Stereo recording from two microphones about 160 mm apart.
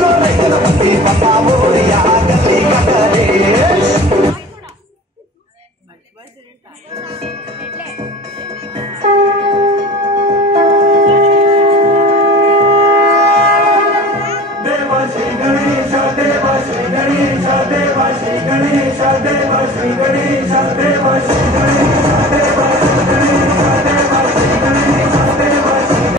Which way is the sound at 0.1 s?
35° right (ahead or behind).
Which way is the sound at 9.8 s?
45° right (ahead or behind).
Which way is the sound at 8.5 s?
40° right (ahead or behind).